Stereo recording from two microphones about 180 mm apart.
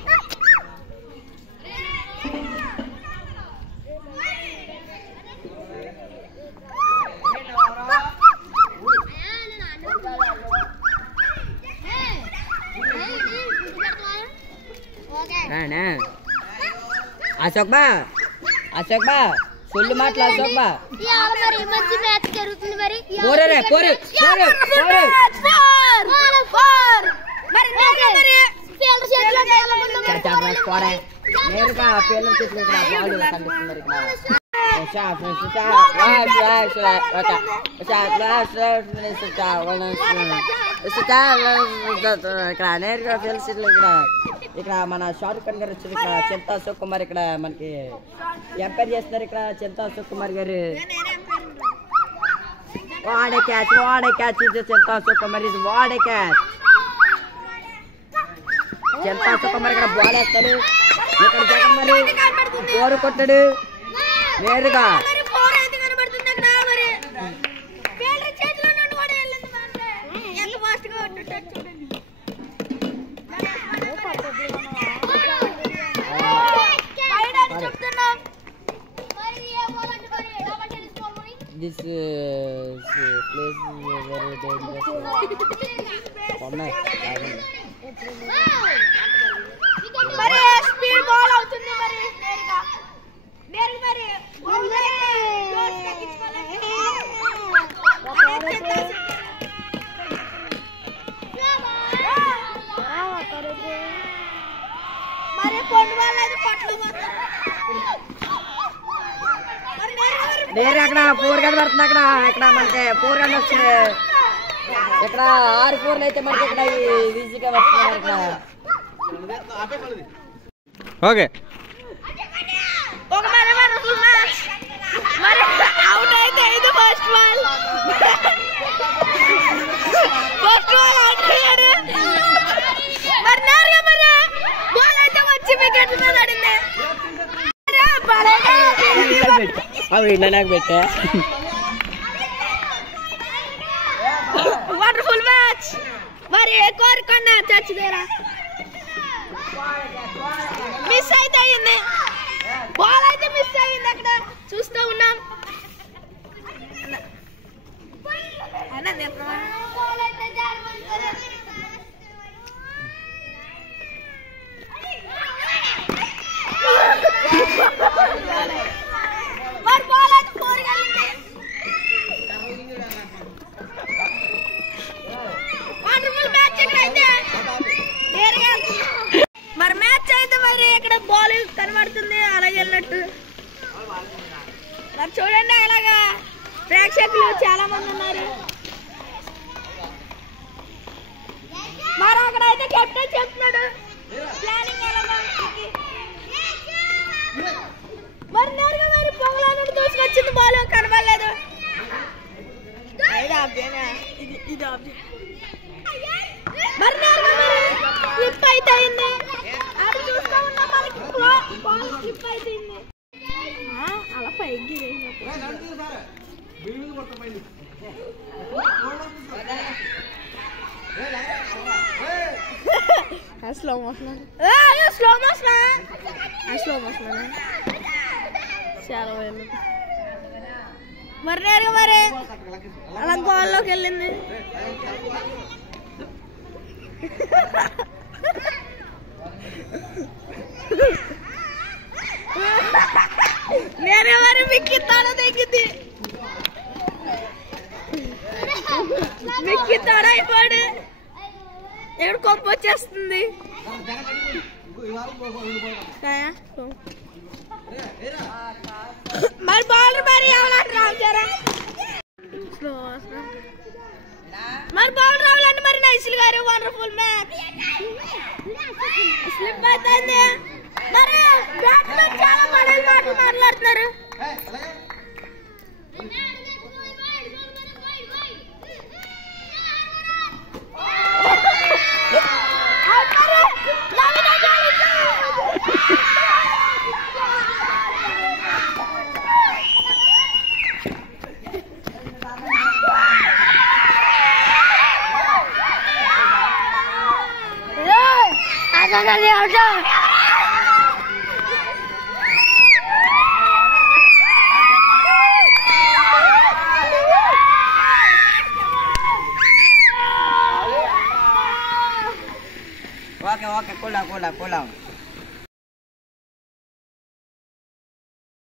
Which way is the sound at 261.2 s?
65° right (ahead or behind).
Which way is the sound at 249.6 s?
65° left (ahead or behind).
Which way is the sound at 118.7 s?
25° right (ahead or behind).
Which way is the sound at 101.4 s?
70° left (ahead or behind).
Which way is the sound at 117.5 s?
15° right (ahead or behind).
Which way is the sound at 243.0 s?
65° left (ahead or behind).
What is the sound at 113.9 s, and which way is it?
Children playing, 70° left (ahead or behind).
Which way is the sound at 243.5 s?
70° left (ahead or behind).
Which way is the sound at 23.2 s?
60° left (ahead or behind).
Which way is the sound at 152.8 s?
45° right (ahead or behind).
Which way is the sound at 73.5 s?
65° left (ahead or behind).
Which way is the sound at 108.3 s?
25° right (ahead or behind).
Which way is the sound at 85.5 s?
60° left (ahead or behind).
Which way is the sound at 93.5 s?
55° left (ahead or behind).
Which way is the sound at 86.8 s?
70° left (ahead or behind).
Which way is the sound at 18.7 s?
35° left (ahead or behind).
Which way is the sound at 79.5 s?
15° right (ahead or behind).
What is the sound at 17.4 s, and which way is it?
Speech, 60° left (ahead or behind).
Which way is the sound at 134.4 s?
65° right (ahead or behind).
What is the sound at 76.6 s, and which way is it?
Children playing, 65° left (ahead or behind).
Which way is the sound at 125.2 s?
15° right (ahead or behind).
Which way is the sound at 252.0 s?
75° left (ahead or behind).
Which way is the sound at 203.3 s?
40° left (ahead or behind).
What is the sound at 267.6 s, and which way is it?
A child's voice, 60° right (ahead or behind).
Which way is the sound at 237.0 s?
70° left (ahead or behind).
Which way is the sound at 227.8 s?
65° right (ahead or behind).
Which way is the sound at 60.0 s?
25° right (ahead or behind).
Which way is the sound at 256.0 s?
70° left (ahead or behind).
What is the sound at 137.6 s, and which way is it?
Children playing, 80° right.